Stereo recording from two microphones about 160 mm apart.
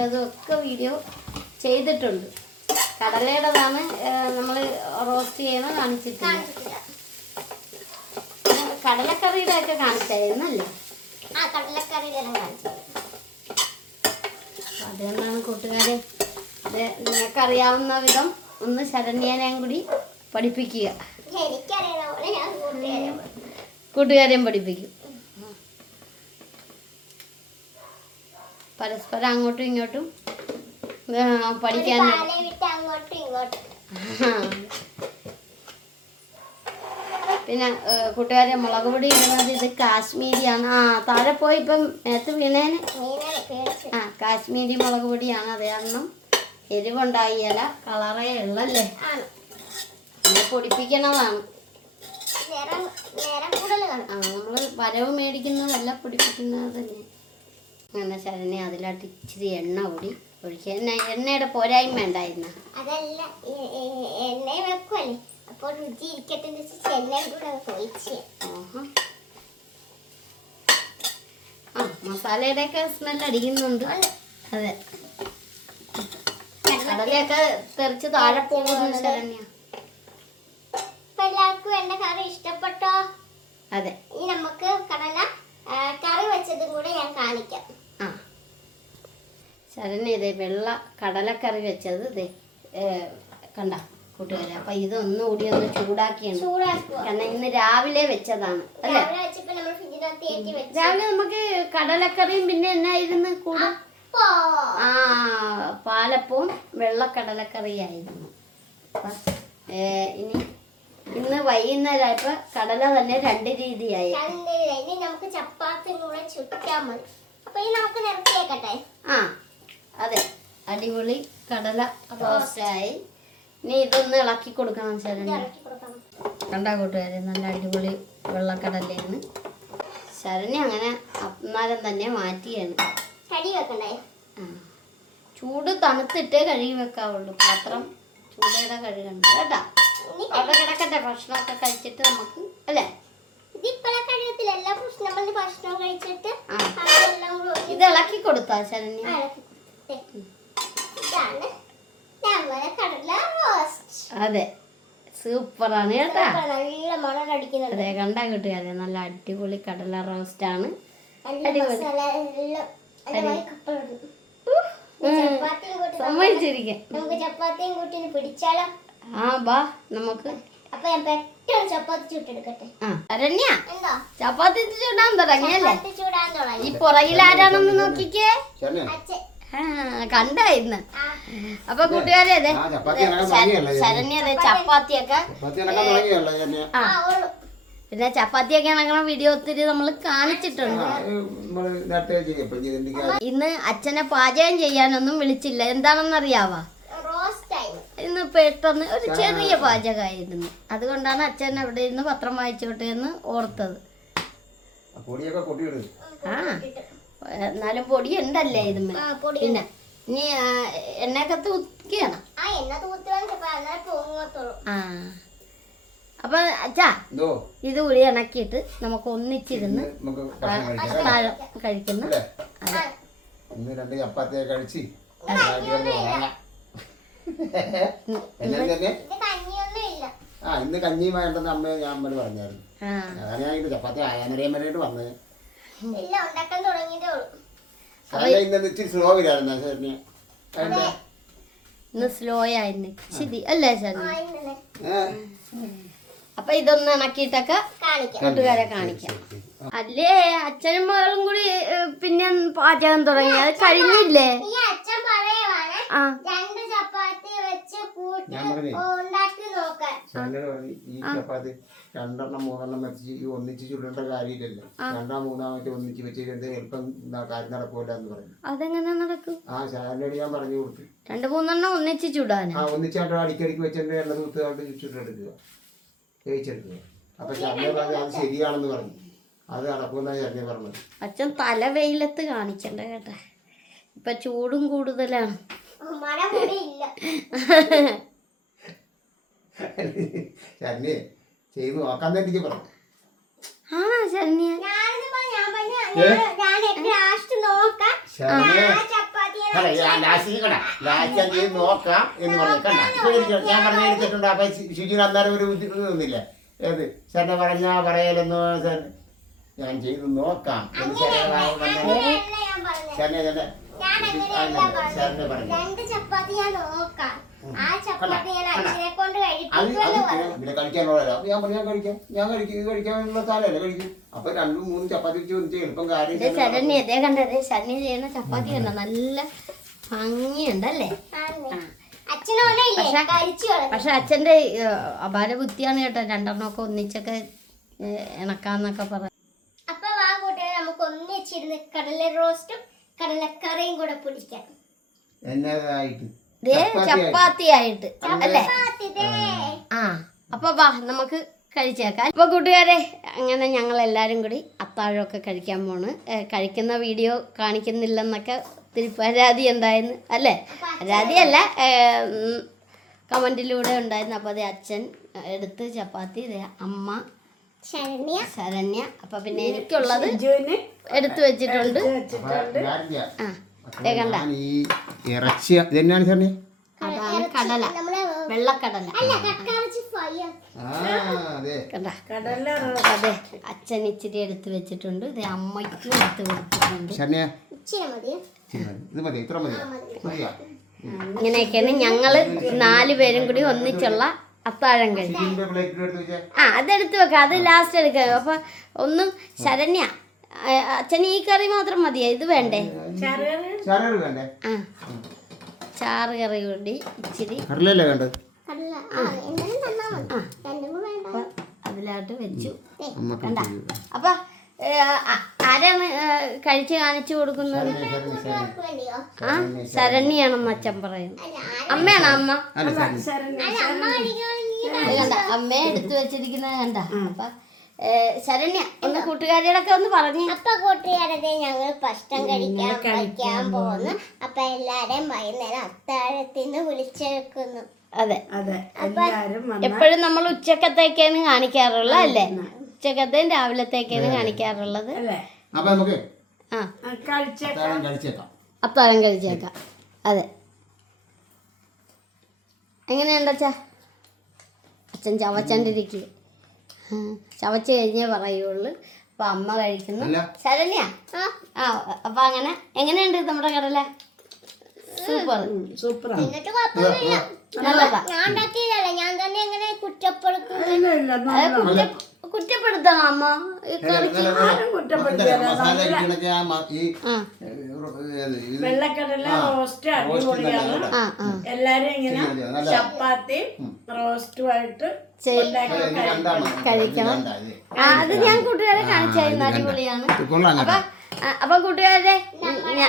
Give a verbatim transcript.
അതൊക്കെ വീഡിയോ ചെയ്തിട്ടുണ്ട്. കടലയുടേതാണ് നമ്മൾ റോസ്റ്റ് ചെയ്യുന്നത് കാണിച്ചിട്ടില്ല. കടലക്കറിയുടെ ഒക്കെ കാണിച്ചായിരുന്നല്ലേ? ആ കടലക്കറിയുടെ കാണിച്ചു. അതുകൊണ്ടാണ് കൂട്ടുകാരെ ഇത് നിങ്ങൾക്കറിയാവുന്ന വിധം ഒന്ന് ശരണ്യനെയും കൂടി പഠിപ്പിക്കുക. കൂട്ടുകാരെയും പഠിപ്പിക്കും. പരസ്പരം അങ്ങോട്ടും ഇങ്ങോട്ടും പഠിക്കാൻ. പിന്നെ കൂട്ടുകാരെ മുളക് പൊടി ഇടുന്നത് ഇത് കാശ്മീരിയാണ്. ആ താഴെ പോയി ഇപ്പം നേരത്തെ വീണേന് ആ കാശ്മീരി മുളക് പൊടിയാണ്. അത് കാരണം എരിവുണ്ടായില്ല, കളറേ ഉള്ളല്ലേ, പൊടിപ്പിക്കണതാണ്. ആ നമ്മൾ വരവ് മേടിക്കുന്നതല്ല, പൊടിപ്പിക്കുന്നത് തന്നെ. അങ്ങനെ ശരണ്യ അതിലാട്ട് ഇച്ചിരി എണ്ണ കൂടി ഒഴിക്കുക. എണ്ണ എണ്ണയുടെ പോരായ്മ ഉണ്ടായിരുന്ന അതല്ല, എണ്ണ വെക്കുവല്ലേ, അപ്പോൾ രുചി ഇരിക്കട്ടെ ആ മസാലയുടെ ഒക്കെ സ്മെല്ല് അടിക്കുന്നുണ്ട്. അതെ, കടലയൊക്കെ തെറിച്ച് താഴെ പോകുന്നു ശരണ്യ. എല്ലാവർക്കും എന്റെ കറി ഇഷ്ടപ്പെട്ടോ? അതെ, ഇനി നമുക്ക് കടല കറി വെച്ചതും കൂടെ ഞാൻ കാണിക്കാം. ആ ശരണ്യ ഇതേ വെള്ള കടലക്കറി വെച്ചത് ഇതേ കണ്ട കൂട്ടുകാരെ. അപ്പൊ ഇതൊന്നും കൂടി ഒന്ന് ചൂടാക്കിയാണ്, കാരണം ഇന്ന് രാവിലെ വെച്ചതാണ് അല്ലേ. രാവിലെ നമുക്ക് കടലക്കറിയും പിന്നെ എന്നായിരുന്നു കൂടെ ആ പാലപ്പവും വെള്ളക്കടലക്കറിയായിരുന്നു. ഇനി ഇന്ന് വൈകുന്നേരമായപ്പോ കടല തന്നെ രണ്ട് രീതിയായി. ഇനി നമുക്ക് ചപ്പാത്തി കൂടെ ചുറ്റാൻ മതി. അപ്പൊ ഇനി നമുക്ക് നിറച്ചേക്കട്ടെ. ആ അതെ, അടിപൊളി കടല റോസ്റ്റായി. ഇനി ഇതൊന്ന് ഇളക്കി കൊടുക്കണം ശരണ്യ. കണ്ടാ കൂട്ടുകാരെ, നല്ല അടിപൊളി വെള്ളക്കടലയാണ്. ശരണ്യ അങ്ങനെ അന്നേരം തന്നെ മാറ്റിയാണ്. കഴുകി വെക്കണ്ടേ? ആ ചൂട് തണുത്തിട്ടേ കഴുകി വെക്കാവുള്ളൂ. പാത്രം ചൂടേടെ കഴുകണ്ട കേട്ടാ. അവിടെ കിടക്കട്ടെ, ഭക്ഷണമൊക്കെ കഴിച്ചിട്ട് നമുക്ക് അല്ലേ. ഇത് ഇളക്കി കൊടുത്താ ശരണ്യ. അതെ, സൂപ്പറാണ് കേട്ടാ. അതെ കണ്ടാ കിട്ടുക, നല്ല അടിപൊളി കടല റോസ്റ്റ് ആണ്. ചപ്പാത്തിയും കൂട്ടി പിടിച്ചാലോ? ആ ബാ നമുക്ക്. അപ്പൊ ഞാൻ പെട്ടെന്ന് ചപ്പാത്തി ചുട്ടെടുക്കട്ടെ. ശരണ്യ ചപ്പാത്തി ചൂടാൻ തുടങ്ങിയല്ലേ? ഈ പുറകിൽ ആരാണെന്ന് നോക്കിക്കേ. കണ്ടായിരുന്നു. അപ്പൊ കൂട്ടുകാരെ അതെ ശരണ്യ അതെ ചപ്പാത്തിയൊക്കെ പിന്നെ ചപ്പാത്തിയൊക്കെ ഇണങ്ങണ വീഡിയോ ഒത്തിരി നമ്മൾ കാണിച്ചിട്ടുണ്ട്. ഇന്ന് അച്ഛനെ പാചകം ചെയ്യാനൊന്നും വിളിച്ചില്ല. എന്താണെന്നറിയാവാ, ഇന്ന് പെട്ടെന്ന് ഒരു ചെറിയ പാചകമായിരുന്നു. അതുകൊണ്ടാണ് അച്ഛൻ അവിടെ ഇരുന്ന് പത്രം വായിച്ചോട്ടെ എന്ന് ഓർത്തത്. ആ എന്നാലും പൊടി ഉണ്ടല്ലേ ഇതുമ്മ. പിന്നെ ഇനി എണ്ണയൊക്കെ തൂക്കിയാണ്. ആ അപ്പൊ അച്ഛാ ഇത് കൂടി ഇണക്കിയിട്ട് നമുക്ക് ഒന്നിച്ചിരുന്ന് കഴിക്കുന്നു. ആ ഇന്ന് കഞ്ഞി വേണ്ടെന്ന് അമ്മ ഞാൻ അമ്മയോട് പറഞ്ഞായിരുന്നു. അതാണ് ഞാൻ ഇത് ചപ്പാത്തി ആയാനറിയാൻ വേണ്ടിട്ട് വന്നത്. ഇന്ന് ഇച്ചിരി സ്ലോ ഇല്ലായിരുന്നു ശരണ്യ. ഇന്ന് സ്ലോ ആയിരുന്നു ശരി അല്ലേ ശരണ്യ? അപ്പൊ ഇതൊന്ന് ഇണക്കിയിട്ടൊക്കെ കൂട്ടുകാരെ കാണിക്കാം. അല്ലേ അച്ഛനും മകളും കൂടി പിന്നെ പാചകം തുടങ്ങി, അത് കഴിഞ്ഞില്ലേ? ആ ഞാൻ പറഞ്ഞു ഈ ചപ്പാത്തി രണ്ടെണ്ണം മൂന്നെണ്ണം വെച്ച് ഒന്നിച്ച് ചുരുണ്ട കാര്യമില്ലല്ലോ. രണ്ടാം മൂന്നാമത്തെ ഒന്നിച്ച് വെച്ചിട്ട് എളുപ്പം കാര്യം നടക്കൂല എന്ന് പറഞ്ഞു. അതെങ്ങനെ നടക്കും? ആ ശാലടി ഞാൻ പറഞ്ഞു കൊടുത്തു. രണ്ട് മൂന്നെണ്ണം ഒന്നിച്ച് ചുടാൻ ആ ഒന്നിച്ചാണ്ട് അടിക്കടിക്ക് വെച്ചിട്ട് എണ്ണ തൂത്തുകൊണ്ട് ചുട്ടെടുക്കുക, വേവിച്ചെടുക്കുക. അപ്പൊ ശാല പറഞ്ഞു അത് ശരിയാണെന്ന് പറഞ്ഞു. അത് നടക്കുമെന്നാണ് ശാല പറഞ്ഞത്. അച്ഛൻ തല വെയിലത്ത് കാണിക്കണ്ട കേട്ടാ, ഇപ്പൊ ചൂടും കൂടുതലാണ്. ശരണ്യെ ചെയ്ത് നോക്കാൻ തന്നെ പറഞ്ഞു. നോക്കാം എന്ന് പറഞ്ഞു. ഞാൻ പറഞ്ഞു എടുത്തിട്ടുണ്ട്. അപ്പൊ ശുചിന് അന്നേരം ഒരു ബുദ്ധിമുട്ട് തോന്നില്ല. ഏത് ശരണ പറഞ്ഞാ പറയലെന്നോ ഞാൻ ചെയ്ത് നോക്കാം എന്ന് ശരണ ശരണ ശരണ പറഞ്ഞു. പിന്നെ കഴിക്കാനുള്ളതല്ല. ഞാൻ പറഞ്ഞു ഞാൻ കഴിക്കാം, ഞാൻ കഴിക്കും, കഴിക്കാനുള്ള സാധനമല്ല കഴിക്കും. അപ്പൊ രണ്ടും മൂന്നും ചപ്പാത്തി വെച്ച് എളുപ്പം കാര്യം. ശരണ്യ അതേ കണ്ടത് ശരണ്യ ചെയ്യുന്ന ചപ്പാത്തി കണ്ട നല്ല ഭംഗിയുണ്ടല്ലേ. പക്ഷെ അച്ഛന്റെ അപാര ബുദ്ധിയാണ് കേട്ടോ, രണ്ടെണ്ണമൊക്കെ ഒന്നിച്ചൊക്കെ ഇണക്കാന്നൊക്കെ പറയാം. അപ്പൊ വാ കൂട്ടുകാരെ നമുക്ക് ഒന്നിച്ചിരുന്ന് കടല റോസ്റ്റും കടലക്കറിയും കൂടെ പിടിക്കാം. എന്നതായിട്ട് ചപ്പാത്തി ആയിട്ട് അല്ലേ? ആ അപ്പൊ വാ നമുക്ക് കഴിച്ചേക്കാം. അപ്പൊ കൂട്ടുകാരെ അങ്ങനെ ഞങ്ങൾ എല്ലാരും കൂടി അത്താഴമൊക്കെ കഴിക്കാൻ പോണ്. കഴിക്കുന്ന വീഡിയോ കാണിക്കുന്നില്ലെന്നൊക്കെ ഒത്തിരി പരാതി ഉണ്ടായിരുന്നു അല്ലേ? പരാതിയല്ല, കമന്റിലൂടെ ഉണ്ടായിരുന്നു. അപ്പൊ അതെ അച്ഛൻ എടുത്ത് ചപ്പാത്തി, അമ്മ ശരണ്യ ശരണ്യ അപ്പൊ പിന്നെ എനിക്കുള്ളത് എടുത്തു വെച്ചിട്ടുണ്ട്. ആ കണ്ട ഇറച്ചി ഇതെന്നാണ് ശരണ്യ? അതാണ് കടല, വെള്ളക്കടല. അതെ അച്ഛൻ ഇച്ചിരി എടുത്ത് വെച്ചിട്ടുണ്ട്. ഇത് അമ്മയ്ക്കും എടുത്ത് കൊടുത്തിട്ടുണ്ട്. ഇങ്ങനെയൊക്കെയാണ് ഞങ്ങള് നാല് പേരും കൂടി ഒന്നിച്ചുള്ള അത്താഴം കഴിക്കും. ആ അതെടുത്ത് വെക്കാം, അത് ലാസ്റ്റ് എടുക്കാം. അപ്പൊ ഒന്നും ശരണ്യ അച്ഛന് ഈ കറി മാത്രം മതിയോ? ഇത് വേണ്ടേ? ആ ചാറ് കറി കൂടി ഇച്ചിരി അതിലായിട്ട് വെച്ചു. അപ്പൊ ആരാണ് കഴിച്ച് കാണിച്ചു കൊടുക്കുന്നത്? ആ ശരണ്യാണെന്ന് അച്ഛൻ പറയും. അമ്മയാണോ? അമ്മ കണ്ട അമ്മയെ എടുത്തു വെച്ചിരിക്കുന്നത് കണ്ട. അപ്പൊ ശരണ്യ ഒന്ന് കൂട്ടുകാരികളൊക്കെ ഒന്ന് പറഞ്ഞു. അപ്പൊ കൂട്ടുകാരതെ ഞങ്ങൾ ഭക്ഷണം കഴിക്കാൻ കഴിക്കാൻ പോകുന്നു. അപ്പൊ എല്ലാരെയും വൈകുന്നേരം അത്താഴത്തിന് വിളിച്ചെടുക്കുന്നു. അതെ അതെ എപ്പോഴും നമ്മൾ ഉച്ചക്കത്തേക്കാണ് കാണിക്കാറുള്ളത് അല്ലേ? ഉച്ചക്കത്തേയും രാവിലത്തേക്കാണ് കാണിക്കാറുള്ളത്. ആ അത്താഴം കഴിച്ചേക്കാം. അതെ എങ്ങനെയുണ്ടച്ചാ? അച്ഛൻ ചവച്ചണ്ടിരിക്കുക, ചവച്ച് കഴിഞ്ഞേ പറയുള്ളൂ. അപ്പൊ അമ്മ കഴിക്കുന്നു. ശരണ്യ ആ അപ്പൊ അങ്ങനെ എങ്ങനെയുണ്ട് നമ്മുടെ കടല? സൂപ്പർ സൂപ്പർ കുറ്റപ്പെടുത്തണം അമ്മ. വെള്ളക്കടല റോസ്റ്റ് അടിപൊളിയാണ്. എല്ലാരും ഇങ്ങനെ ചപ്പാത്തി റോസ്റ്റുമായിട്ട് കഴിക്കണം. അത് ഞാൻ കൂട്ടുകാരെ കാണിച്ചായിരുന്നു, അടിപൊളിയാണ്. അപ്പൊ അപ്പൊ കൂട്ടുകാരെ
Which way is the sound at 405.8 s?
Centre (ahead or behind).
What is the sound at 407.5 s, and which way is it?
Speech, 90° left.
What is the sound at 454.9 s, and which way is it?
A woman's voice, 20° right (ahead or behind).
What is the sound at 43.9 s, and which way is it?
A child's voice, 15° left (ahead or behind).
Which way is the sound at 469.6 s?
5° right (ahead or behind).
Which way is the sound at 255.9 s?
15° right (ahead or behind).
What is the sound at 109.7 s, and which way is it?
Speech, 10° right (ahead or behind).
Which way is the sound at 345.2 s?
20° left (ahead or behind).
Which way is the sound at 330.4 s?
Centre (ahead or behind).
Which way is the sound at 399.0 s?
5° right (ahead or behind).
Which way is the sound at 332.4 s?
5° left (ahead or behind).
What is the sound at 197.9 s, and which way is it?
A woman's voice, 5° right (ahead or behind).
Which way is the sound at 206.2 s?
5° right (ahead or behind).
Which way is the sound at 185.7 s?
55° left (ahead or behind).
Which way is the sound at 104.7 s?
10° right (ahead or behind).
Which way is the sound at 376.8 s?
5° right (ahead or behind).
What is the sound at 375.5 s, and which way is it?
Speech, 65° left (ahead or behind).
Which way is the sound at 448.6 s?
25° right (ahead or behind).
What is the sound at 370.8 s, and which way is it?
Speech, centre (ahead or behind).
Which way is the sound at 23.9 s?
Centre (ahead or behind).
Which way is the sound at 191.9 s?
20° left (ahead or behind).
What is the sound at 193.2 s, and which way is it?
A child's voice, centre (ahead or behind).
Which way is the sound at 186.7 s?
Centre (ahead or behind).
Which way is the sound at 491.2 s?
10° right (ahead or behind).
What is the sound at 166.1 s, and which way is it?
A woman's voice, 10° right (ahead or behind).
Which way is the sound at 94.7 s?
5° right (ahead or behind).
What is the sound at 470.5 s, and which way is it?
A woman's voice, 30° left (ahead or behind).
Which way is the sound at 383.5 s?
5° right (ahead or behind).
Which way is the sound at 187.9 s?
Centre (ahead or behind).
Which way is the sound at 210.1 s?
10° right (ahead or behind).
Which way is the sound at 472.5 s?
15° right (ahead or behind).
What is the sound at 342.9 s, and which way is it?
Child singing, 5° left (ahead or behind).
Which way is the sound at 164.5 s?
10° right (ahead or behind).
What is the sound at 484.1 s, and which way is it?
A woman's voice, centre (ahead or behind).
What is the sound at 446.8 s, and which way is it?
A woman's voice, 10° left (ahead or behind).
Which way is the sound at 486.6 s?
15° right (ahead or behind).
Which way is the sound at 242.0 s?
Centre (ahead or behind).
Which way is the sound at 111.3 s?
10° right (ahead or behind).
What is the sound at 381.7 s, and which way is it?
A child's voice, centre (ahead or behind).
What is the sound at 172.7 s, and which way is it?
A woman's voice, centre (ahead or behind).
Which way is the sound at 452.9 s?
20° right (ahead or behind).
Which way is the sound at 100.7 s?
10° right (ahead or behind).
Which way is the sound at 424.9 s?
25° right (ahead or behind).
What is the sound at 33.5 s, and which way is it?
Speech, 5° left (ahead or behind).